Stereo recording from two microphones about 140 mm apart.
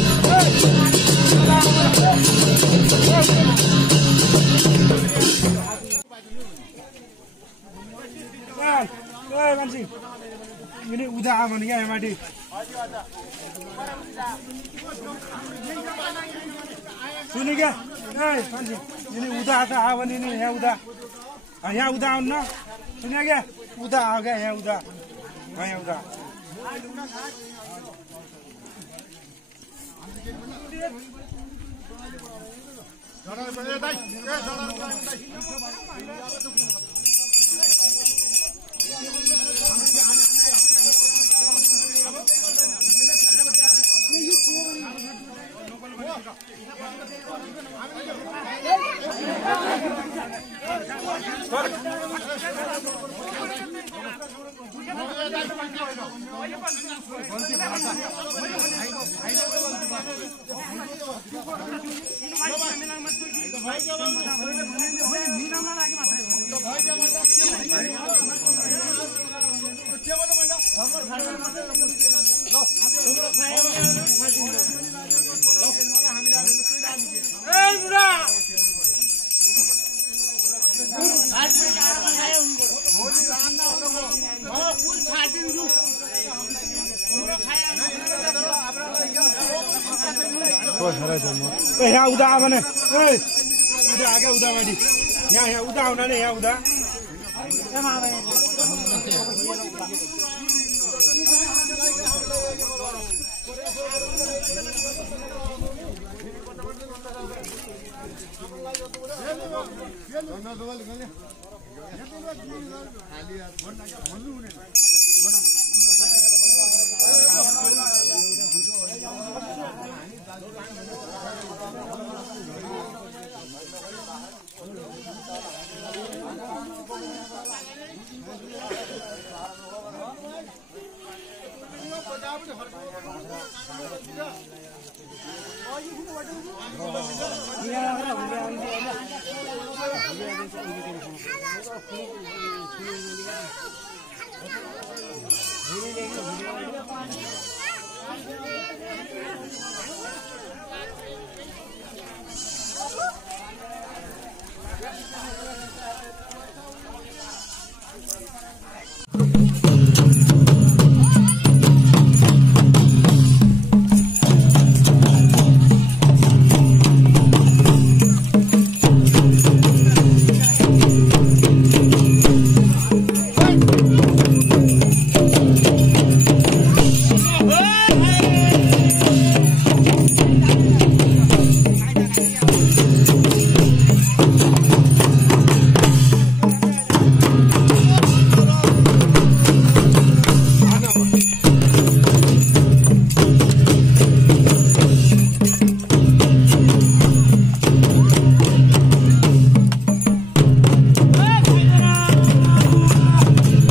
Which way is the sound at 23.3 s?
25° left (ahead or behind).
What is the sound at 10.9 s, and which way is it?
A man's voice, 90° left.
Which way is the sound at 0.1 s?
35° right (ahead or behind).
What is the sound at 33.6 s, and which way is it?
Speech, 15° left (ahead or behind).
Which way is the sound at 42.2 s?
15° left (ahead or behind).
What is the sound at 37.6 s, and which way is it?
Jingle bell, 15° left (ahead or behind).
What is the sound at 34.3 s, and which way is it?
Speech, 10° right (ahead or behind).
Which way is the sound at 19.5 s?
20° left (ahead or behind).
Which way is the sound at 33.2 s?
Centre (ahead or behind).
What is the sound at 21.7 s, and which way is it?
Speech, 25° left (ahead or behind).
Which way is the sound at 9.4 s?
80° left.